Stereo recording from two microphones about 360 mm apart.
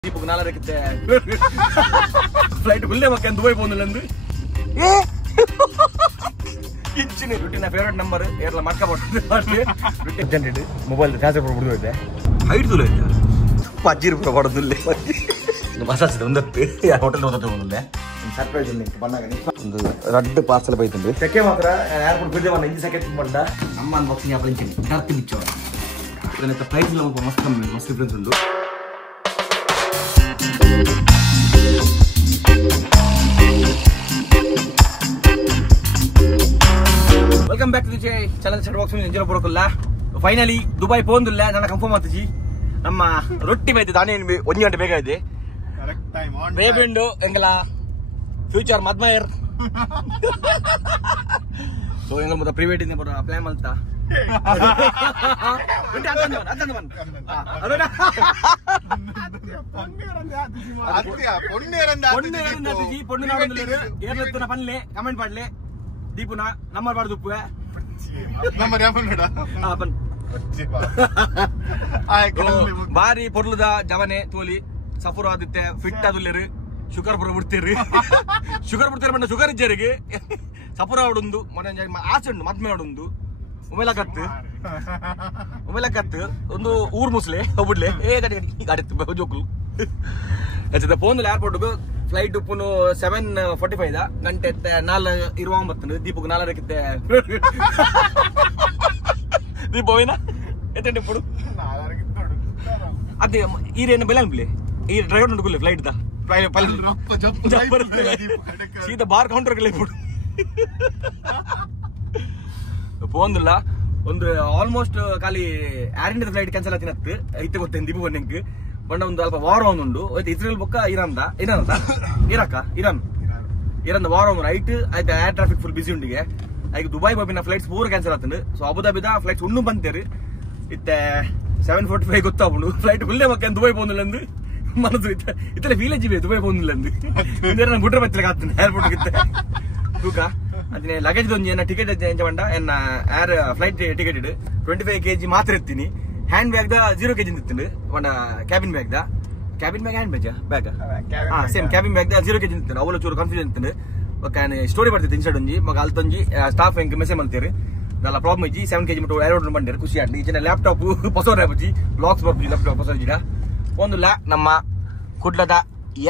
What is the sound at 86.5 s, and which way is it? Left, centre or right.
Speech, centre.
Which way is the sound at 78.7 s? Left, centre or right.
Left.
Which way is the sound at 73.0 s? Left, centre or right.
Left.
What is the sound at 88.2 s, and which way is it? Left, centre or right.
Speech, left.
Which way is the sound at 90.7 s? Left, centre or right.
Left.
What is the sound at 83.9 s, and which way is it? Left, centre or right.
Speech, centre.